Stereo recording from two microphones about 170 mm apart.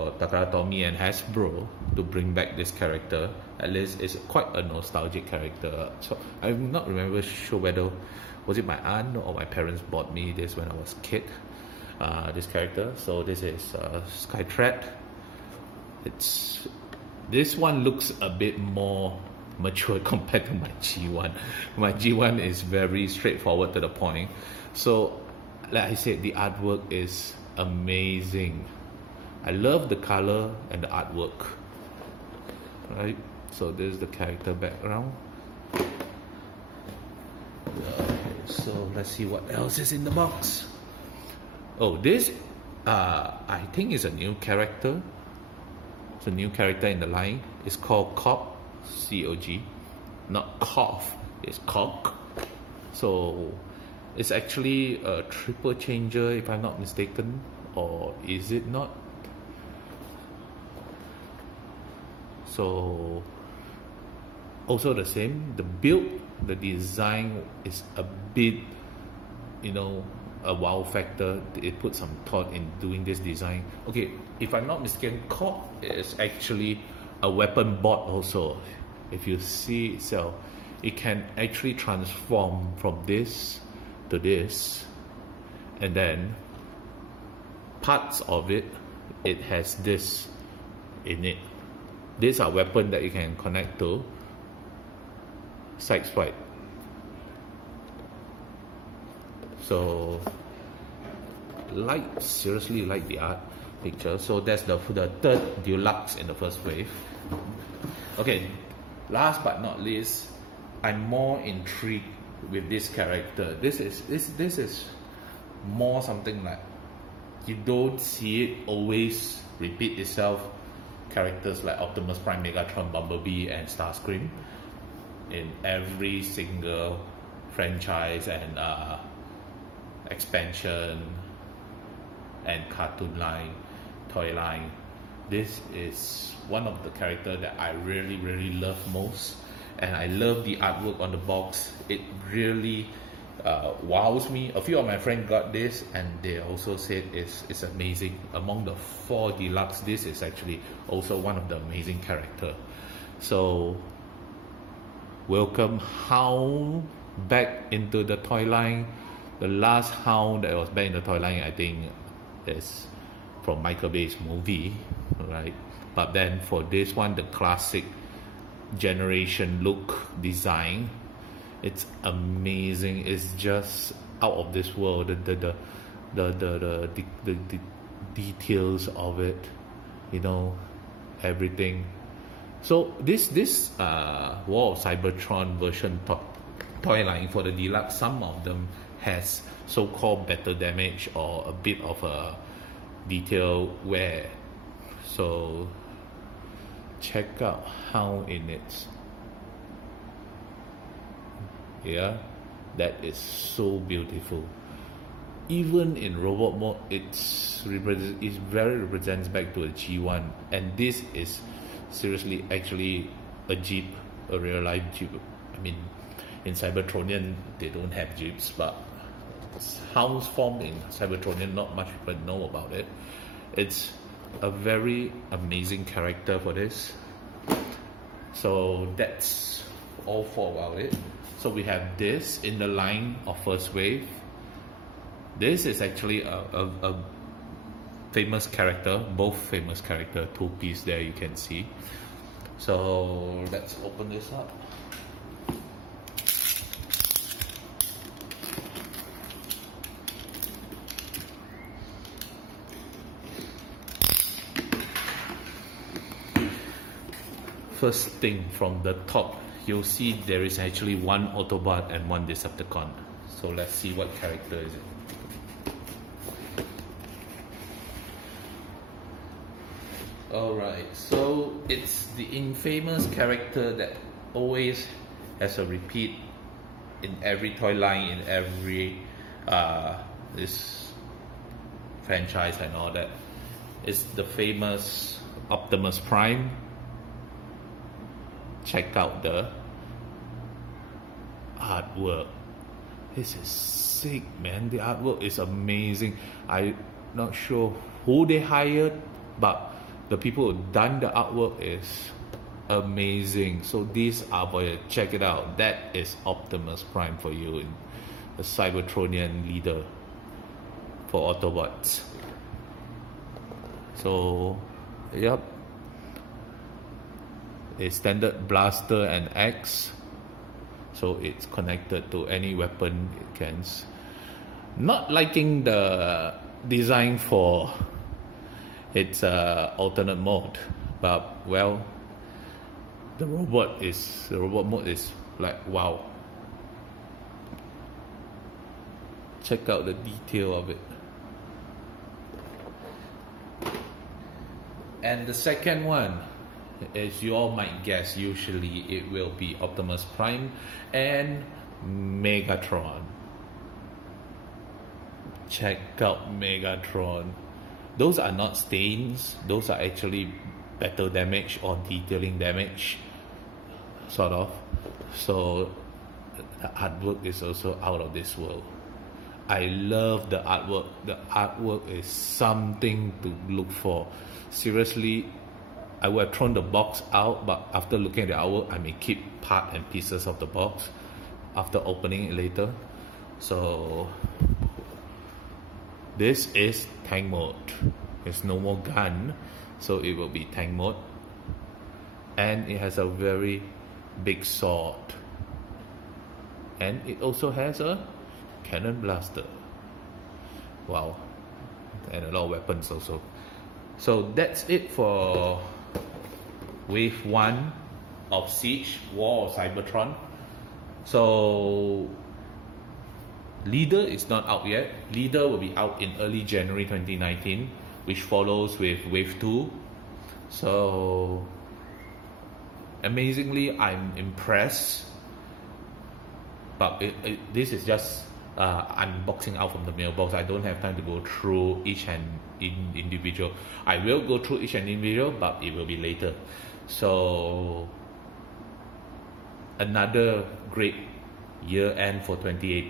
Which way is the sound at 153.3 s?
55° right (ahead or behind).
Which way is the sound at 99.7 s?
60° right (ahead or behind).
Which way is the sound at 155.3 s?
55° right (ahead or behind).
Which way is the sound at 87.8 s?
60° right (ahead or behind).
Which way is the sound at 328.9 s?
50° right (ahead or behind).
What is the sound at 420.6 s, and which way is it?
Speech, 65° right (ahead or behind).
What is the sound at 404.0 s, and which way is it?
Speech, 60° right (ahead or behind).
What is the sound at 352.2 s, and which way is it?
A man's voice, 50° right (ahead or behind).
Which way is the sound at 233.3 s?
55° right (ahead or behind).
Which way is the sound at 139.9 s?
70° right (ahead or behind).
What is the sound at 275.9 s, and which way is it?
A man's voice, 70° right (ahead or behind).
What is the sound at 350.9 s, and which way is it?
Speech, 60° right (ahead or behind).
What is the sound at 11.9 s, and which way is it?
Speech, 55° right (ahead or behind).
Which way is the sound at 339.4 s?
45° right (ahead or behind).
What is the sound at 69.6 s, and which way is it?
Speech, 50° right (ahead or behind).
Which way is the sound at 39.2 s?
70° right (ahead or behind).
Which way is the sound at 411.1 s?
75° right (ahead or behind).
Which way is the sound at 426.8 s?
60° right (ahead or behind).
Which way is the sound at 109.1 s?
60° right (ahead or behind).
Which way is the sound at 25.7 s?
55° right (ahead or behind).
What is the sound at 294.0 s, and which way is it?
Speech, 45° right (ahead or behind).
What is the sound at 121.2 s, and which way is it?
A man's voice, 55° right (ahead or behind).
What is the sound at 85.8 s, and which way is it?
Speech, 55° right (ahead or behind).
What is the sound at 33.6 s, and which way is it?
Speech, 55° right (ahead or behind).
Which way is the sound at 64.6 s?
50° right (ahead or behind).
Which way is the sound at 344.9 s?
60° right (ahead or behind).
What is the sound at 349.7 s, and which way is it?
A man's voice, 50° right (ahead or behind).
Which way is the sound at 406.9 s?
70° right (ahead or behind).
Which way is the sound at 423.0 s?
60° right (ahead or behind).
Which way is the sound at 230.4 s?
85° right.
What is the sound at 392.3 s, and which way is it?
A man's voice, 55° right (ahead or behind).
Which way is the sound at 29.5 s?
55° right (ahead or behind).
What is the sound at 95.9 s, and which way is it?
A man's voice, 55° right (ahead or behind).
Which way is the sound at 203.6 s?
45° right (ahead or behind).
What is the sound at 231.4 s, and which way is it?
Speech, 55° right (ahead or behind).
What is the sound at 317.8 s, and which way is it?
Speech, 50° right (ahead or behind).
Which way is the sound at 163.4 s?
50° right (ahead or behind).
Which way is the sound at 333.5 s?
55° right (ahead or behind).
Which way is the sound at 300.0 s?
50° right (ahead or behind).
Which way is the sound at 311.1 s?
50° right (ahead or behind).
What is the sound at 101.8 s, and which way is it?
Speech, 60° right (ahead or behind).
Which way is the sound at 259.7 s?
75° right (ahead or behind).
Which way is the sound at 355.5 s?
45° right (ahead or behind).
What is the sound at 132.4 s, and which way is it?
A man's voice, 60° right (ahead or behind).